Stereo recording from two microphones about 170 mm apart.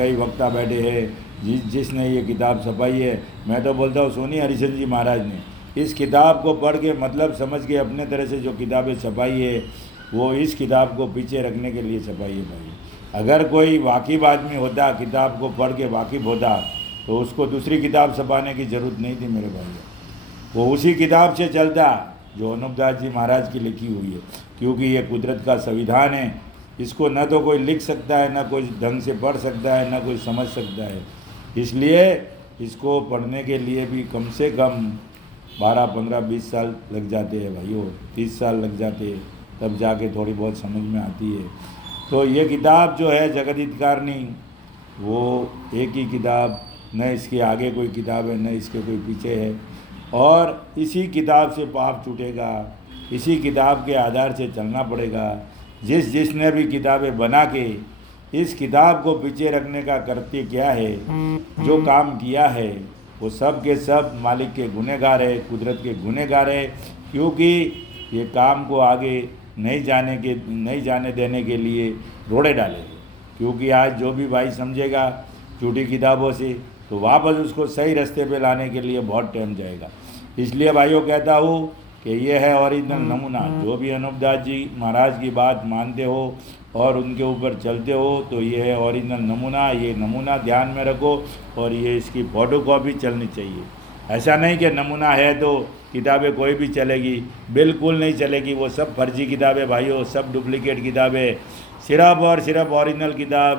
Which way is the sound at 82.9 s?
45° right (ahead or behind).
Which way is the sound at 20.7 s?
45° right (ahead or behind).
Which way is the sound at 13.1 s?
45° right (ahead or behind).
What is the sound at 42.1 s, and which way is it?
A man's voice, 40° right (ahead or behind).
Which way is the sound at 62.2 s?
45° right (ahead or behind).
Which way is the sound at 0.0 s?
45° right (ahead or behind).